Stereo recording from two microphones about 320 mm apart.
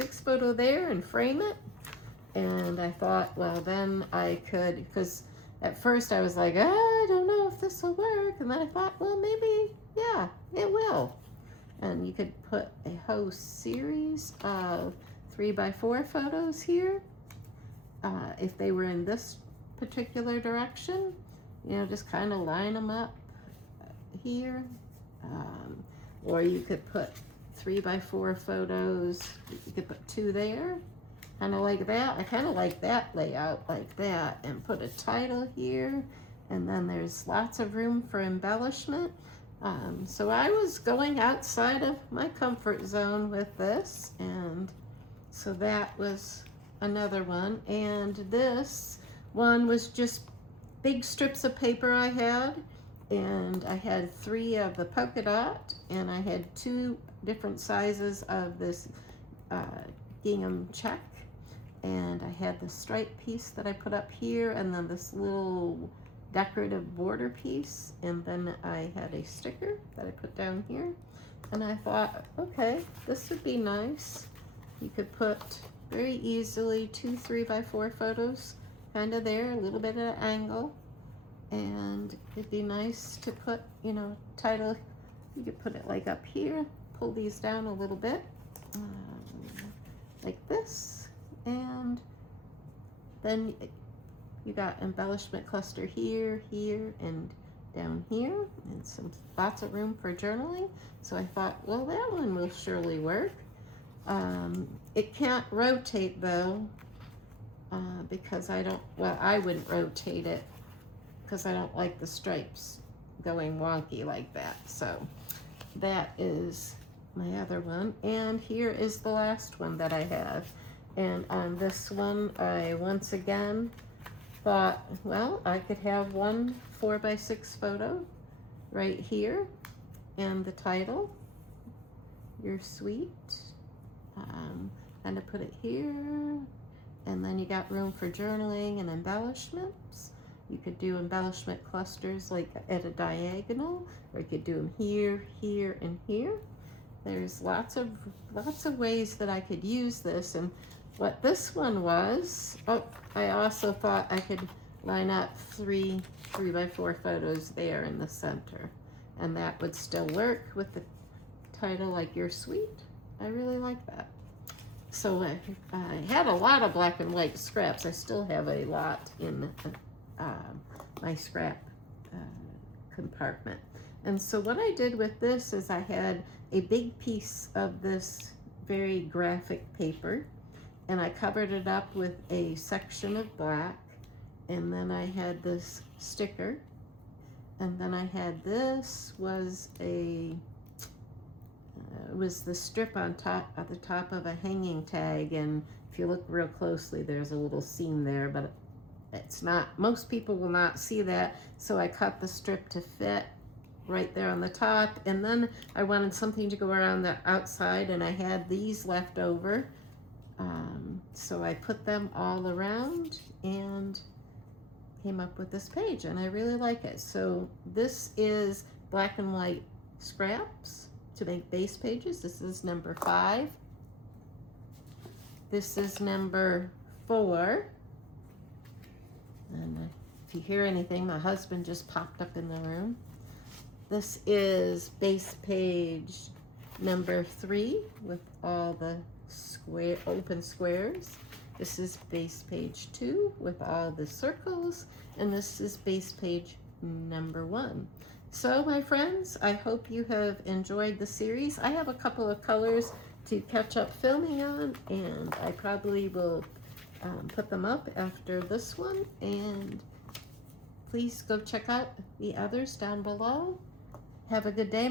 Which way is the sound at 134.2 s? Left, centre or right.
Centre.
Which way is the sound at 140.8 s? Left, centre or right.
Centre.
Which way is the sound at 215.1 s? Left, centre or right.
Centre.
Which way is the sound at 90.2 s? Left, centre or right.
Centre.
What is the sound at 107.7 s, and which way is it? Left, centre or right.
Speech, centre.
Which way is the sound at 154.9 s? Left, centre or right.
Centre.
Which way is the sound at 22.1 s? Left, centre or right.
Centre.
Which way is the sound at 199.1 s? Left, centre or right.
Centre.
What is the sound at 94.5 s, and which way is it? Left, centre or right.
Speech, centre.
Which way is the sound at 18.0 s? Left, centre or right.
Centre.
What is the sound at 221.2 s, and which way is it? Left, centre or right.
Speech, centre.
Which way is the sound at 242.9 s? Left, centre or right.
Centre.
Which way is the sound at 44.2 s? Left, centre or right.
Centre.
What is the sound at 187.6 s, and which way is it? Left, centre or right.
Speech, centre.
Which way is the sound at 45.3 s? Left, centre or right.
Centre.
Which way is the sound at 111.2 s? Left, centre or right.
Centre.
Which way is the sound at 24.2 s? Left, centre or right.
Centre.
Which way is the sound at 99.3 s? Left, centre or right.
Centre.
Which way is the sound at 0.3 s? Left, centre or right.
Centre.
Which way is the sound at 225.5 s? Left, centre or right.
Centre.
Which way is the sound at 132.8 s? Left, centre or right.
Centre.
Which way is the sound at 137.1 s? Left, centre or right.
Centre.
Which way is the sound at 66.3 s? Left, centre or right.
Centre.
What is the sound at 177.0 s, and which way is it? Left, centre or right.
Speech, centre.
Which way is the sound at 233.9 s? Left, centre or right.
Centre.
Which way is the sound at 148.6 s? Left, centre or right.
Centre.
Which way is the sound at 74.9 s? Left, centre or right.
Centre.